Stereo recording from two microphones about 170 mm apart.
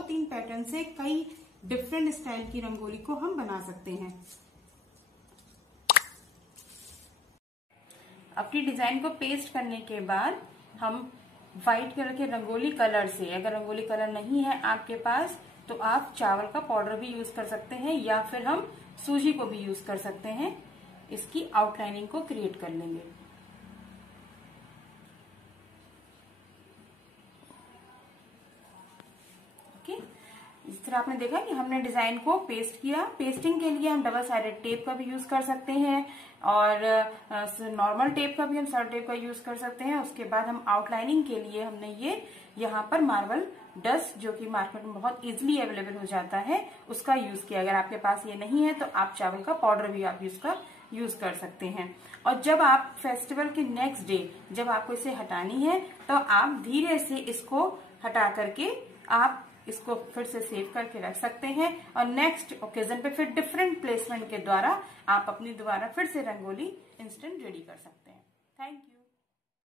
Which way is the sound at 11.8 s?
Centre (ahead or behind).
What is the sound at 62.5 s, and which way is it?
Speech, 10° right (ahead or behind).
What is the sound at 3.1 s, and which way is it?
A woman's voice, 15° right (ahead or behind).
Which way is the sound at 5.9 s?
65° left (ahead or behind).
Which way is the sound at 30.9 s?
Centre (ahead or behind).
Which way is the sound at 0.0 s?
Centre (ahead or behind).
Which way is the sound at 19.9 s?
Centre (ahead or behind).